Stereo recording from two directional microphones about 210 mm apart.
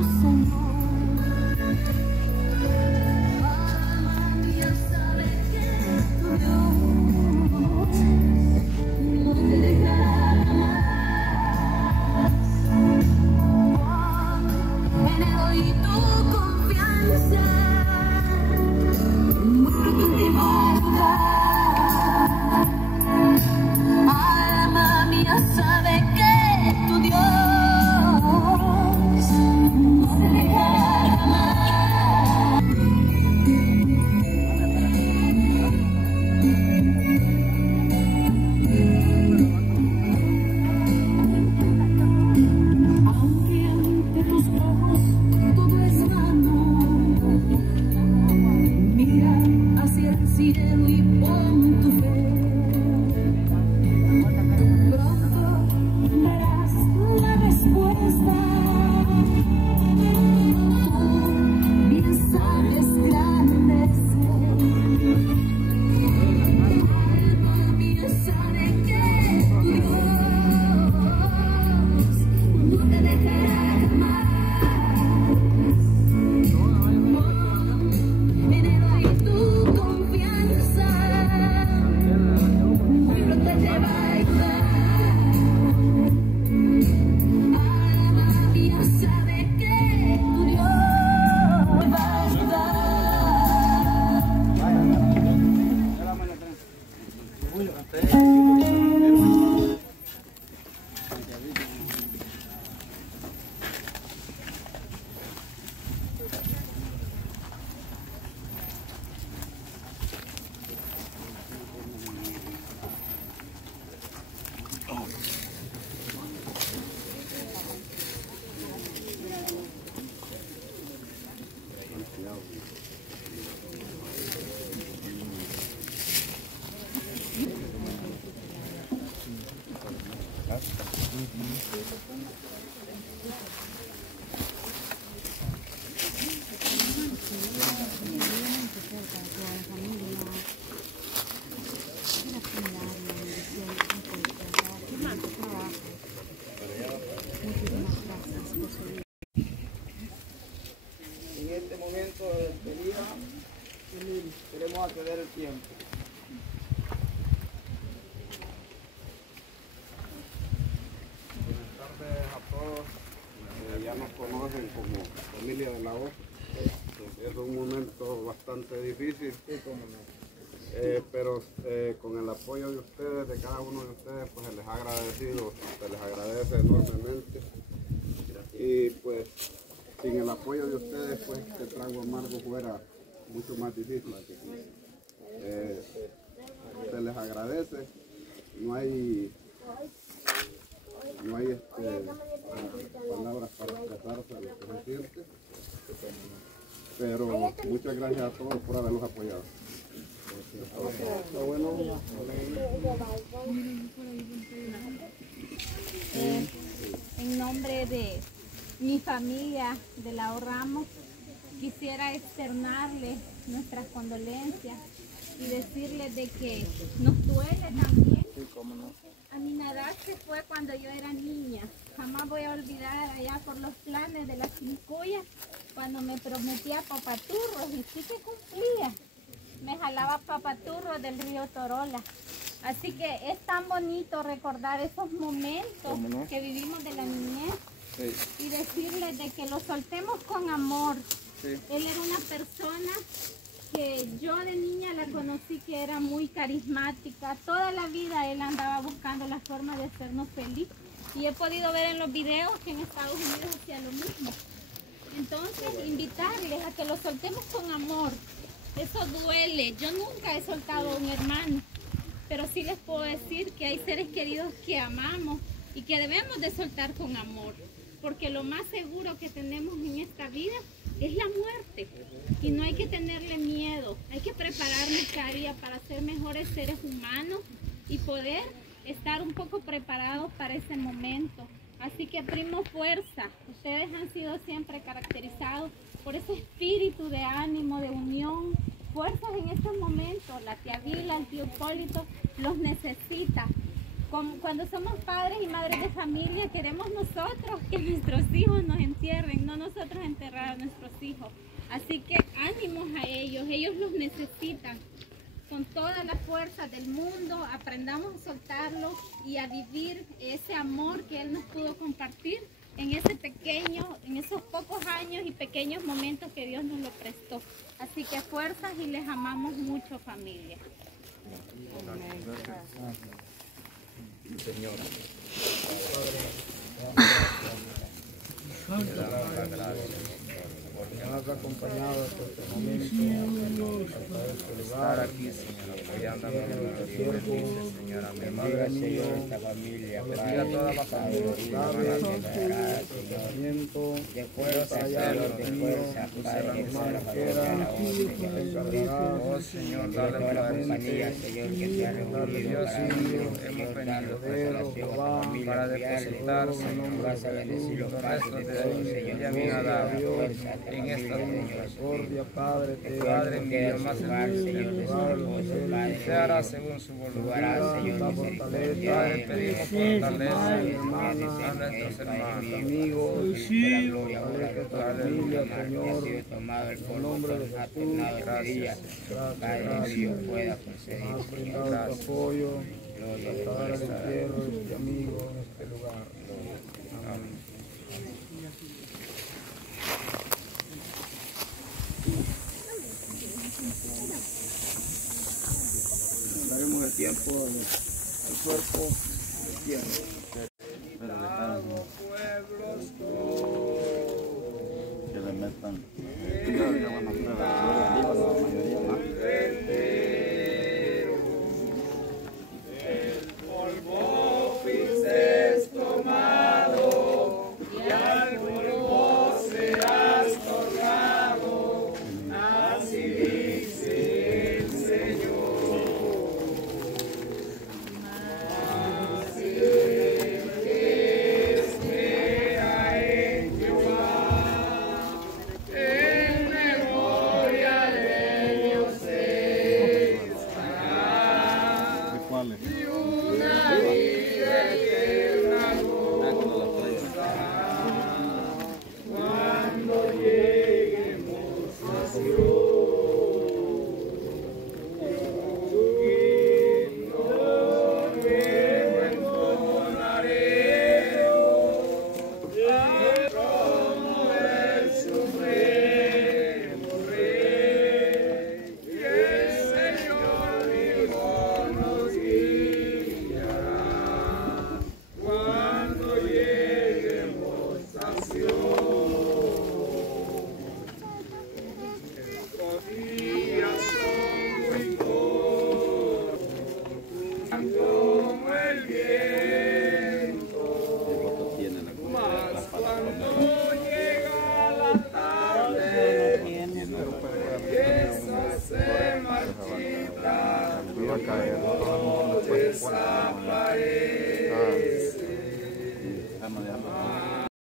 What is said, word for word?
Queremos acceder al tiempo. Buenas tardes a todos. Eh, ya nos conocen como familia de la O. Es un momento bastante difícil, sí, como no. eh, pero eh, con el apoyo de ustedes, de cada uno de ustedes, pues se les ha agradecido, se les agradece enormemente. Y pues sin el apoyo de ustedes, pues este trago amargo fuera mucho más difícil. Eh, se les agradece, no hay, no hay este, palabras para expresarse a lo que se siente, pero muchas gracias a todos por haberlos apoyado. Eh, en nombre de mi familia de la O Ramos, quisiera externarles nuestras condolencias y decirles de que nos duele también. Sí, cómo no. A mi edad se fue cuando yo era niña. Jamás voy a olvidar allá por los planes de la Cincuya, cuando me prometía papaturros, y sí que cumplía. Me jalaba papaturros del río Torola. Así que es tan bonito recordar esos momentos no? que vivimos de la niñez, sí. y decirles de que lo soltemos con amor. Sí. Él era una persona que yo de niña la conocí, que era muy carismática. Toda la vida él andaba buscando la forma de hacernos feliz. Y he podido ver en los videos que en Estados Unidos hacía lo mismo. Entonces, invitarles a que lo soltemos con amor. Eso duele. Yo nunca he soltado a un hermano, pero sí les puedo decir que hay seres queridos que amamos y que debemos de soltar con amor, porque lo más seguro que tenemos en esta vida es la muerte y no hay que tenerle miedo. Hay que prepararnos cada día para ser mejores seres humanos y poder estar un poco preparados para ese momento. Así que, primo, fuerza. Ustedes han sido siempre caracterizados por ese espíritu de ánimo, de unión. Fuerzas en estos momentos. La tía Vila, el tío Hipólito los necesita. Cuando somos padres y madres de familia, queremos nosotros que nuestros hijos nos entierren, no nosotros enterrar a nuestros hijos. Así que ánimos a ellos, ellos los necesitan. Con todas las fuerzas del mundo, aprendamos a soltarlo y a vivir ese amor que Él nos pudo compartir en ese pequeño, en esos pocos años y pequeños momentos que Dios nos lo prestó. Así que fuerzas y les amamos mucho, familia. Señor, porque nos has acompañado hasta este momento, hasta estar aquí, Señor, apoyándonos en nuestro Dios, Señor, amén. Madre, Señor, esta familia, bendiga a toda la familia, Señor, de fuerza, de fuerza, Padre, de fuerza, oh, Señor, dale la compañía, Señor, que se ha reunido para Dios, hemos venido para depositar, Señor, vas a bendecir los pasos de Dios, Señor, ya me ha dado fuerza en esta misericordia, Padre, Padre mío, más el Señor, se hará según su voluntad, Señor, misericordia, Padre, pedimos fortaleza a nuestros hermanos, amigos, aleluya, Señor, tomado el nombre de Jesús, gracias, Padre, Dios pueda conceder, Señor, gracias, apoyo, para el entierro de este amigo en este lugar, amén. Daremos el tiempo al, al cuerpo de tierra. Pueblos, que le metan. El polvo fuiste tomado y al polvo serás tornado. Así dice el Señor. Desaparece.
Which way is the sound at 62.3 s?
25° left (ahead or behind).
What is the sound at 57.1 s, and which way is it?
Music, 30° right (ahead or behind).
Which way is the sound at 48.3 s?
50° right (ahead or behind).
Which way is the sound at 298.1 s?
5° right (ahead or behind).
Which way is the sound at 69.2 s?
45° right (ahead or behind).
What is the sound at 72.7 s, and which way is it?
Music, 40° right (ahead or behind).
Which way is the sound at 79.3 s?
50° right (ahead or behind).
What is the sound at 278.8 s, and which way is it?
A woman's voice, 30° left (ahead or behind).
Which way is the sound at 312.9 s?
40° left (ahead or behind).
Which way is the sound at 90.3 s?
20° right (ahead or behind).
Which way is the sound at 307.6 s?
50° left (ahead or behind).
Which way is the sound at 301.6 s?
10° left (ahead or behind).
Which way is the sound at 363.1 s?
50° left (ahead or behind).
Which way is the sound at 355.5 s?
50° left (ahead or behind).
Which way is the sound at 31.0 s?
15° left (ahead or behind).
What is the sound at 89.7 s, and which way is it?
Music, 45° right (ahead or behind).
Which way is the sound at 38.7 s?
50° right (ahead or behind).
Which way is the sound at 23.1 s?
10° right (ahead or behind).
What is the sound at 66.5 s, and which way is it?
Music, 45° right (ahead or behind).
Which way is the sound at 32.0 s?
Centre (ahead or behind).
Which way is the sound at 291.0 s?
15° left (ahead or behind).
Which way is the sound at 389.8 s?
5° right (ahead or behind).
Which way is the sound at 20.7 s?
15° right (ahead or behind).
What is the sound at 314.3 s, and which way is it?
Speech, 15° left (ahead or behind).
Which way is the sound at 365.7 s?
55° left (ahead or behind).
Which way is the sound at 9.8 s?
10° right (ahead or behind).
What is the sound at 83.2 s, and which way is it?
Music, 45° right (ahead or behind).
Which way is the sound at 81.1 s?
50° right (ahead or behind).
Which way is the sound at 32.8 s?
45° right (ahead or behind).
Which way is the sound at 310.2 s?
55° left (ahead or behind).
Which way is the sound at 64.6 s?
35° right (ahead or behind).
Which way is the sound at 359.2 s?
50° left (ahead or behind).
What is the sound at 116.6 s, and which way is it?
Bird, 30° right (ahead or behind).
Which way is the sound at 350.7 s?
55° left (ahead or behind).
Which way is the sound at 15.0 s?
15° right (ahead or behind).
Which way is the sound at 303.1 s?
30° left (ahead or behind).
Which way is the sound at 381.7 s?
55° left (ahead or behind).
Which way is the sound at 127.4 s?
40° left (ahead or behind).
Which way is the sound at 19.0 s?
15° right (ahead or behind).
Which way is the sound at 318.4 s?
5° left (ahead or behind).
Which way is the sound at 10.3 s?
20° right (ahead or behind).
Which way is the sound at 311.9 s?
55° left (ahead or behind).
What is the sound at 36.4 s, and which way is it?
Music, 50° right (ahead or behind).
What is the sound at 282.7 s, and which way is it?
Speech, 20° left (ahead or behind).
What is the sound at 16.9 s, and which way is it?
Music, 55° right (ahead or behind).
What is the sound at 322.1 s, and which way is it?
Speech, centre (ahead or behind).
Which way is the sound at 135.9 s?
35° left (ahead or behind).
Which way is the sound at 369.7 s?
55° left (ahead or behind).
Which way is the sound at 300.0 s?
Centre (ahead or behind).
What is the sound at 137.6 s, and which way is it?
Pigeon, 15° left (ahead or behind).